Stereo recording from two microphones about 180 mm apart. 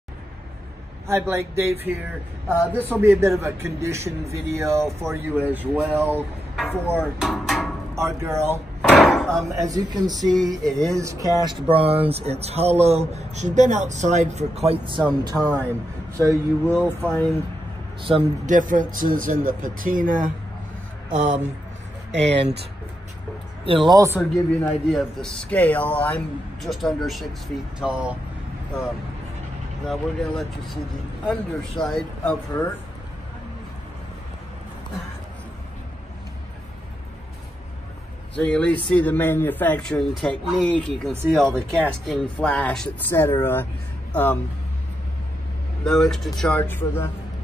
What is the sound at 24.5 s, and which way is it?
Speech, 15° left (ahead or behind).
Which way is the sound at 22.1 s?
75° right (ahead or behind).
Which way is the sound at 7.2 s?
Centre (ahead or behind).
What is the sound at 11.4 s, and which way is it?
Speech, 30° right (ahead or behind).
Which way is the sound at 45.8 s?
Centre (ahead or behind).